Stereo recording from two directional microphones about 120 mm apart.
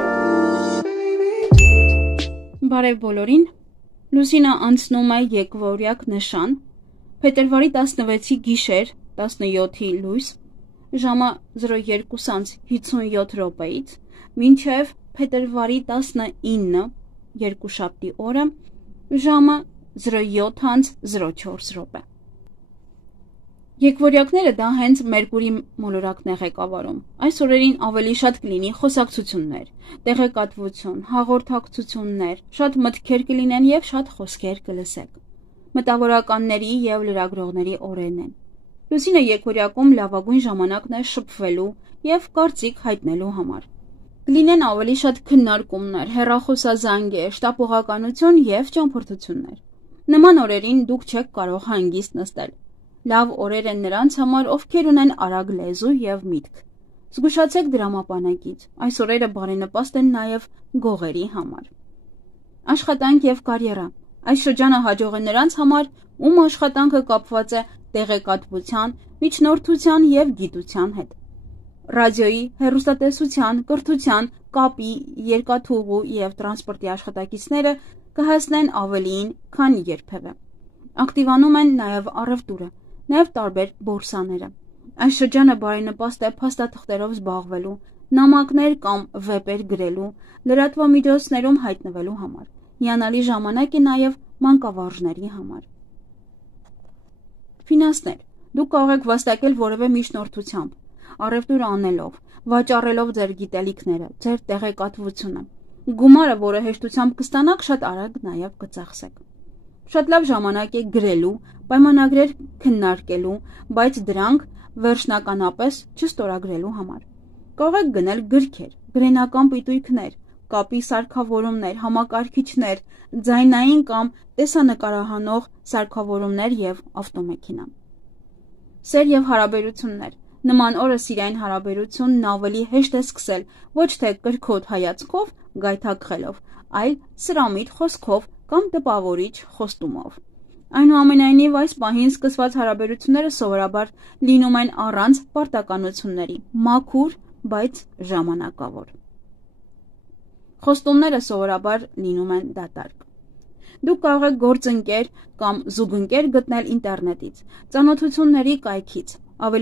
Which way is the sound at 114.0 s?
30° right (ahead or behind).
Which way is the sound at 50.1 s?
25° right (ahead or behind).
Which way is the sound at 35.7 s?
30° right (ahead or behind).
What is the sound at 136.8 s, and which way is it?
A woman's voice, 25° right (ahead or behind).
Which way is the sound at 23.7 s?
40° right (ahead or behind).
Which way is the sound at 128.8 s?
25° right (ahead or behind).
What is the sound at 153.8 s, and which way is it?
A woman's voice, 15° right (ahead or behind).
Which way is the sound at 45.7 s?
35° right (ahead or behind).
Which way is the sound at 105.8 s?
15° right (ahead or behind).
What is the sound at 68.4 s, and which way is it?
A woman's voice, 30° right (ahead or behind).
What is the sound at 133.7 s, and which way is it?
A woman's voice, 20° right (ahead or behind).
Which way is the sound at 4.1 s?
45° right (ahead or behind).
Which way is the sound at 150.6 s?
25° right (ahead or behind).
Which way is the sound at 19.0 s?
30° right (ahead or behind).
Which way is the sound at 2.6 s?
50° right (ahead or behind).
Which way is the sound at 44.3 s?
30° right (ahead or behind).